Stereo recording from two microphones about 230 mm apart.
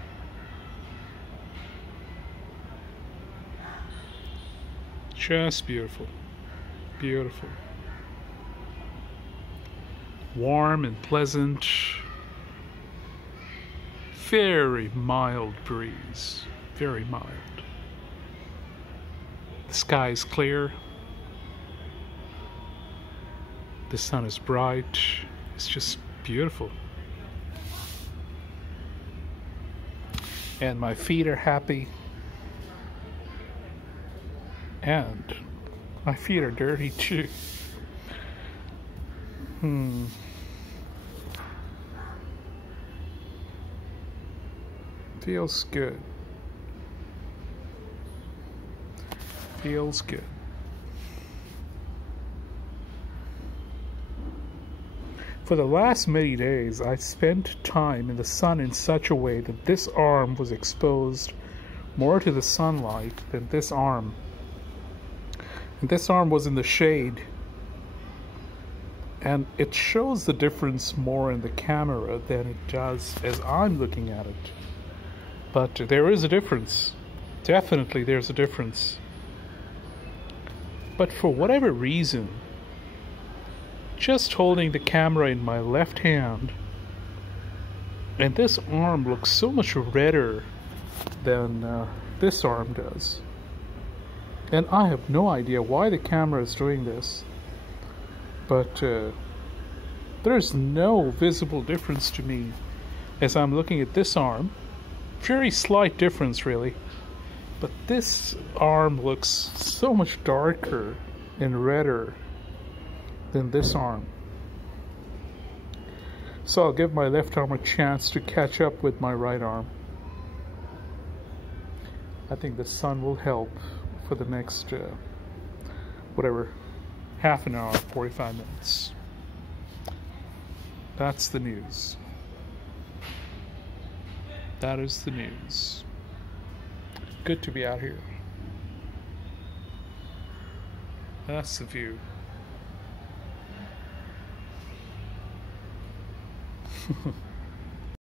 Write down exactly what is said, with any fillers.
Just beautiful. Beautiful. Warm and pleasant. Very mild breeze. Very mild. The sky is clear. The sun is bright. It's just beautiful. And my feet are happy. And my feet are dirty too. Hmm. Feels good. Feels good. For the last many days, I spent time in the sun in such a way that this arm was exposed more to the sunlight than this arm. And this arm was in the shade. And it shows the difference more in the camera than it does as I'm looking at it. But there is a difference. Definitely there's a difference. But for whatever reason, just holding the camera in my left hand, and this arm looks so much redder than uh, this arm does. And I have no idea why the camera is doing this, but uh, there's no visible difference to me as I'm looking at this arm. Very slight difference really, but this arm looks so much darker and redder than this arm. So I'll give my left arm a chance to catch up with my right arm. I think the sun will help for the next, uh, whatever, half an hour, forty-five minutes. That's the news. That is the news. Good to be out here. That's the view.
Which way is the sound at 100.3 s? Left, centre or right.
Right.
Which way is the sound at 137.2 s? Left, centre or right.
Centre.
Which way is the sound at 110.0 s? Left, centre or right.
Right.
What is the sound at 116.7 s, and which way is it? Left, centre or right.
Speech, centre.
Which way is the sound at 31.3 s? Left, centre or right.
Centre.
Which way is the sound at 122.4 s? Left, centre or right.
Right.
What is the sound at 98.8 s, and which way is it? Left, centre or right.
Speech, centre.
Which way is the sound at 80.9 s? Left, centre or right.
Centre.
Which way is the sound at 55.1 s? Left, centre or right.
Centre.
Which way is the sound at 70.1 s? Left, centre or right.
Centre.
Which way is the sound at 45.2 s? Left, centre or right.
Centre.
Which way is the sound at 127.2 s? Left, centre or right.
Centre.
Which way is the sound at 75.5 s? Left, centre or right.
Centre.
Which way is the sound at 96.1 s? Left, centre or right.
Centre.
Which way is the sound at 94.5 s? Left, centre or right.
Centre.